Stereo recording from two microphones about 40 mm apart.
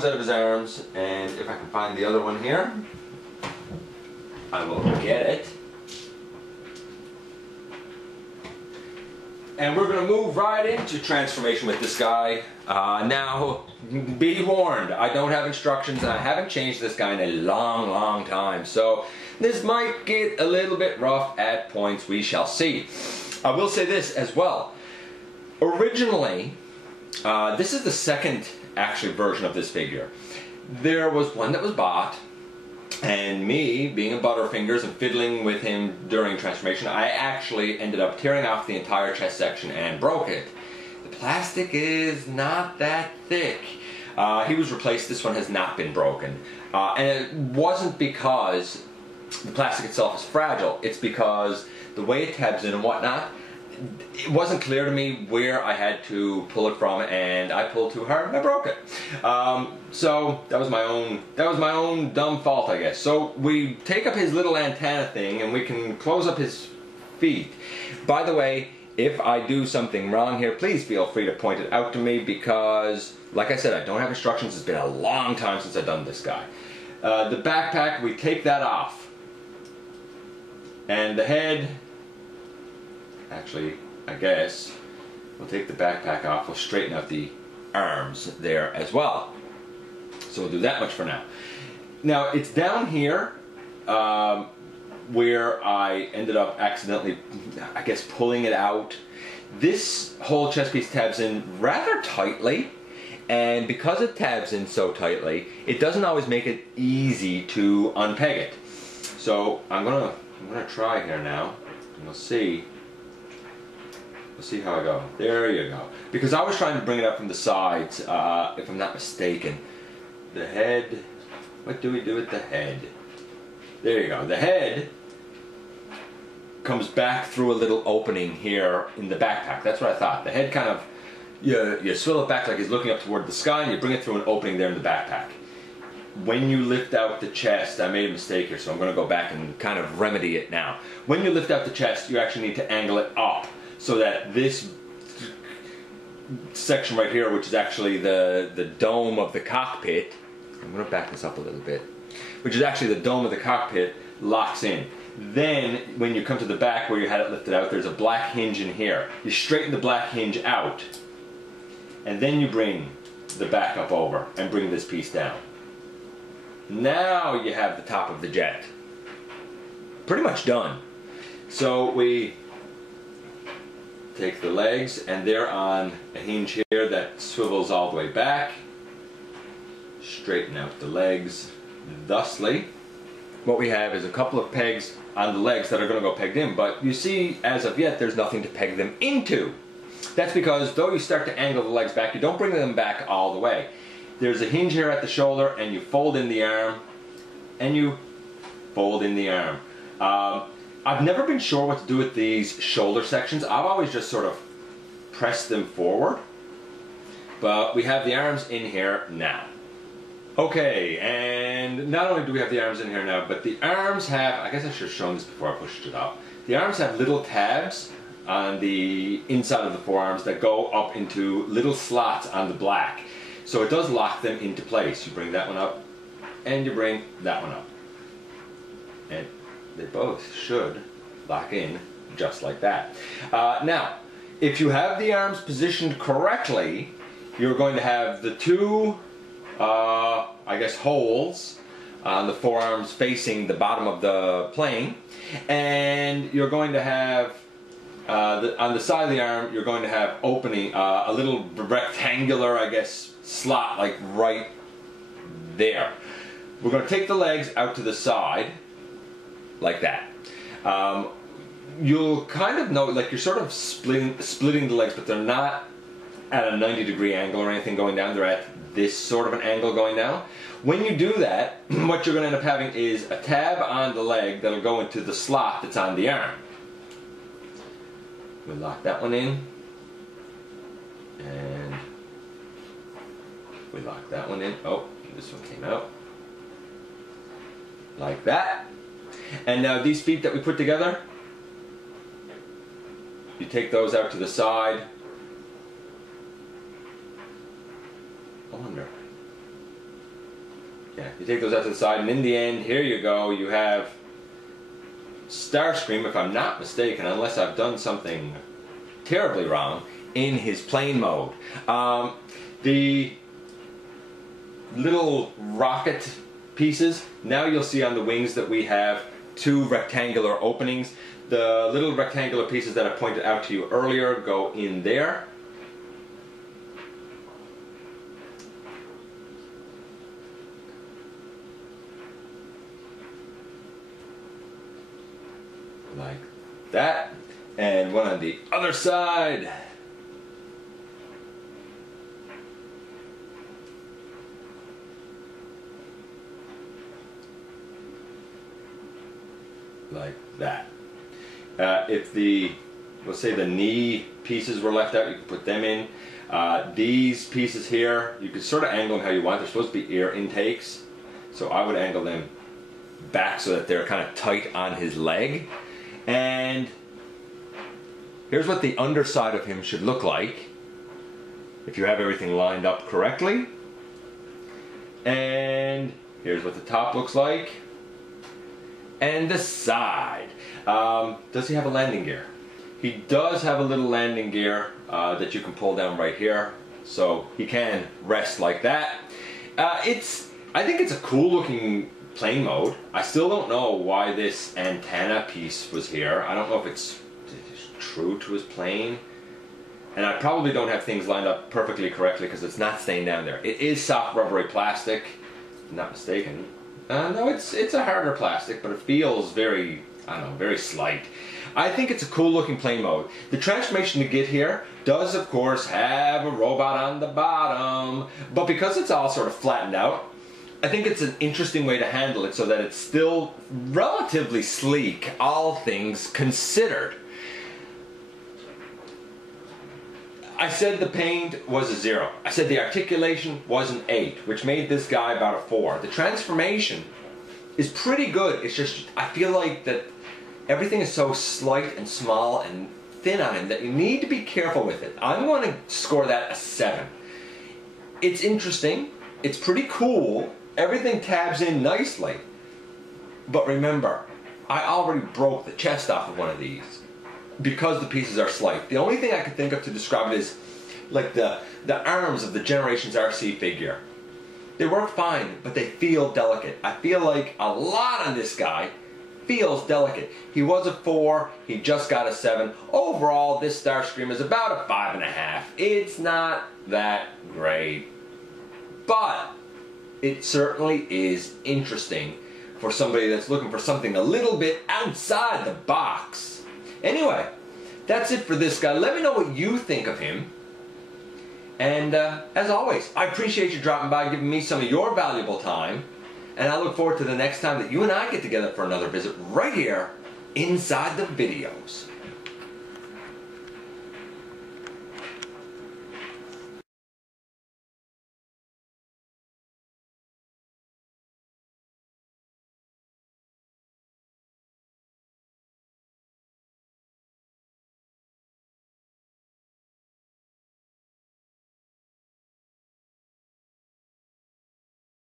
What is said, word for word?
set of his arms, and if I can find the other one here, I will get it. And we're going to move right into transformation with this guy. Uh, now, be warned, I don't have instructions, and I haven't changed this guy in a long, long time. So this might get a little bit rough at points, we shall see. I will say this as well. Originally, uh, this is the second actually version of this figure. There was one that was bought, and me, being a Butterfingers and fiddling with him during transformation, I actually ended up tearing off the entire chest section and broke it. The plastic is not that thick. Uh, he was replaced. This one has not been broken. Uh, and it wasn't because the plastic itself is fragile. It's because the way it tabs in and whatnot, it wasn't clear to me where I had to pull it from, and I pulled too hard and I broke it. Um, so that was my own that was my own dumb fault, I guess. So we take up his little antenna thing and we can close up his feet. By the way, if I do something wrong here, please feel free to point it out to me, because like I said, I don't have instructions. It's been a long time since I've done this guy. Uh, the backpack, we take that off, and the head, actually, I guess we'll take the backpack off. We'll straighten out the arms there as well. So we'll do that much for now. Now, it's down here um, where I ended up accidentally, I guess, pulling it out. This whole chest piece tabs in rather tightly, and because it tabs in so tightly, it doesn't always make it easy to unpeg it. So I'm gonna, I'm gonna try here now, and we'll see. We'll see how I go. There you go. Because I was trying to bring it up from the sides, uh, if I'm not mistaken. The head, what do we do with the head? There you go. The head comes back through a little opening here in the backpack. That's what I thought. The head kind of, you, you swivel it back like he's looking up toward the sky, and you bring it through an opening there in the backpack. When you lift out the chest, I made a mistake here, so I'm going to go back and kind of remedy it now. When you lift out the chest, you actually need to angle it up, so that this section right here, which is actually the, the dome of the cockpit, I'm going to back this up a little bit, which is actually the dome of the cockpit, locks in. Then, when you come to the back where you had it lifted out, there's a black hinge in here. You straighten the black hinge out, and then you bring the back up over and bring this piece down. Now you have the top of the jet. Pretty much done. So we take the legs, and they're on a hinge here that swivels all the way back. Straighten out the legs thusly. What we have is a couple of pegs on the legs that are going to go pegged in, but you see, as of yet, there's nothing to peg them into. That's because though you start to angle the legs back, you don't bring them back all the way. There's a hinge here at the shoulder, and you fold in the arm, and you fold in the arm. Um, I've never been sure what to do with these shoulder sections. I've always just sort of pressed them forward. But we have the arms in here now. Okay, and not only do we have the arms in here now, but the arms have, I guess I should have shown this before I pushed it up. The arms have little tabs on the inside of the forearms that go up into little slots on the black. So it does lock them into place. You bring that one up, and you bring that one up. And they both should lock in just like that. Uh, now, if you have the arms positioned correctly, you're going to have the two, uh, I guess, holes on the forearms facing the bottom of the plane, and you're going to have uh, the, on the side of the arm, you're going to have opening uh, a little rectangular, I guess, slot like right there. We're going to take the legs out to the side like that. Um, you'll kind of know, like, you're sort of splitting, splitting the legs, but they're not at a ninety degree angle or anything going down. They're at this sort of an angle going down. When you do that, what you're going to end up having is a tab on the leg that'll go into the slot that's on the arm. We'll lock that one in. And we lock that one in. Oh, this one came out. Like that. And now these feet that we put together, you take those out to the side. I wonder. Yeah, you take those out to the side, and in the end, here you go, you have Starscream, if I'm not mistaken, unless I've done something terribly wrong, in his plane mode. Um, the little rocket pieces, now you'll see on the wings that we have two rectangular openings. The little rectangular pieces that I pointed out to you earlier go in there. Like that. And one on the other side. Like that. Uh, if the, let's say the knee pieces were left out, you could put them in. Uh, these pieces here, you could sort of angle them how you want. They're supposed to be air intakes. So I would angle them back so that they're kind of tight on his leg. And here's what the underside of him should look like if you have everything lined up correctly. And here's what the top looks like. And the side. Um, does he have a landing gear? He does have a little landing gear uh, that you can pull down right here. So he can rest like that. Uh, it's, I think it's a cool looking plane mode. I still don't know why this antenna piece was here. I don't know if it's, it's true to his plane. And I probably don't have things lined up perfectly correctly because it's not staying down there. It is soft rubbery plastic, if I'm not mistaken. Uh, no, it's it's a harder plastic, but it feels very, I don't know, very slight. I think it's a cool looking plane mode. The transformation to get here does, of course, have a robot on the bottom, but because it's all sort of flattened out, I think it's an interesting way to handle it so that it's still relatively sleek, all things considered. I said the paint was a zero. I said the articulation was an eight, which made this guy about a four. The transformation is pretty good. It's just, I feel like that everything is so slight and small and thin on him that you need to be careful with it. I'm going to score that a seven. It's interesting. It's pretty cool. Everything tabs in nicely. But remember, I already broke the chest off of one of these because the pieces are slight. The only thing I could think of to describe it is like the, the arms of the Generations R C figure. They work fine, but they feel delicate. I feel like a lot on this guy feels delicate. He was a four, he just got a seven. Overall, this Starscream is about a five and a half. It's not that great, but it certainly is interesting for somebody that's looking for something a little bit outside the box. Anyway, that's it for this guy. Let me know what you think of him. And uh, as always, I appreciate you dropping by, giving me some of your valuable time. And I look forward to the next time that you and I get together for another visit right here inside the videos.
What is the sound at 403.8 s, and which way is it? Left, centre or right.
Speech, centre.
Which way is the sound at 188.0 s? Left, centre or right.
Centre.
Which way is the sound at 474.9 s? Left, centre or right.
Centre.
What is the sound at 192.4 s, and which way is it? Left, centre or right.
Speech, centre.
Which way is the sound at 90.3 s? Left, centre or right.
Centre.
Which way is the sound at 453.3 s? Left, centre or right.
Centre.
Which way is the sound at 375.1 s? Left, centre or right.
Centre.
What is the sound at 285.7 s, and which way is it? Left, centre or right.
Speech, centre.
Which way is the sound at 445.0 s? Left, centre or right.
Centre.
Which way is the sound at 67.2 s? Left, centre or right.
Centre.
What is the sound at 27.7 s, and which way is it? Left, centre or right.
Speech, centre.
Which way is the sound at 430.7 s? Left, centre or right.
Centre.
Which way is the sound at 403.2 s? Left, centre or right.
Centre.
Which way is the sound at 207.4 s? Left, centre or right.
Centre.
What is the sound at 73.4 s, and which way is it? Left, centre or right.
Speech, centre.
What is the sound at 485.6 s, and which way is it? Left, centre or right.
A man's voice, centre.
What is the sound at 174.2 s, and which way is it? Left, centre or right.
Speech, centre.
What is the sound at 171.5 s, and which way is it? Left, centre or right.
Speech, centre.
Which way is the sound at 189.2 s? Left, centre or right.
Centre.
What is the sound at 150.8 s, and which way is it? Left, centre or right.
Speech, left.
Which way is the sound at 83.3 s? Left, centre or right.
Centre.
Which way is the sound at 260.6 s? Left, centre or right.
Centre.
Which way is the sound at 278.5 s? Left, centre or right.
Centre.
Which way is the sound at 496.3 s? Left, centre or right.
Left.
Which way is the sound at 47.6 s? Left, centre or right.
Centre.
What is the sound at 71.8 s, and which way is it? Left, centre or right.
Speech, centre.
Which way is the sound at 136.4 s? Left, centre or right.
Centre.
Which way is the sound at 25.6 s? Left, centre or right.
Centre.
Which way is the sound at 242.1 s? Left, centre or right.
Centre.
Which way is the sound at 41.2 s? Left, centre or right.
Left.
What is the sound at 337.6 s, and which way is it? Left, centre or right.
Speech, centre.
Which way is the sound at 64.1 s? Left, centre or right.
Centre.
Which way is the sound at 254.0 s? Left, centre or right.
Centre.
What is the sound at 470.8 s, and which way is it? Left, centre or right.
Speech, centre.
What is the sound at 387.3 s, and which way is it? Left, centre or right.
Speech, centre.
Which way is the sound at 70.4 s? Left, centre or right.
Centre.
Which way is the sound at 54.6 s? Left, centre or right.
Centre.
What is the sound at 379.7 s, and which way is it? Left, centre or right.
Speech, centre.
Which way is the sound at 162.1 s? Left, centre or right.
Centre.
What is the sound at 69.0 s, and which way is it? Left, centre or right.
Speech, centre.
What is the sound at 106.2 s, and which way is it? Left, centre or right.
Speech, centre.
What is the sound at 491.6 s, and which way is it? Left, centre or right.
A man's voice, left.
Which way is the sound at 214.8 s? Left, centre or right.
Centre.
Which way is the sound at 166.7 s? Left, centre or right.
Centre.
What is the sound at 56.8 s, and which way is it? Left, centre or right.
Speech, centre.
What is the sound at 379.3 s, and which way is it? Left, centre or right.
Speech, centre.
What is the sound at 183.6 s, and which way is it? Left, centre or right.
Speech, centre.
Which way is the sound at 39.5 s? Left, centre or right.
Centre.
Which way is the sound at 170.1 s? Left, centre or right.
Centre.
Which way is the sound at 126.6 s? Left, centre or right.
Centre.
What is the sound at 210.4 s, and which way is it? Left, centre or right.
Speech, centre.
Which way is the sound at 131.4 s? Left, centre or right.
Centre.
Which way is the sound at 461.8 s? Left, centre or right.
Centre.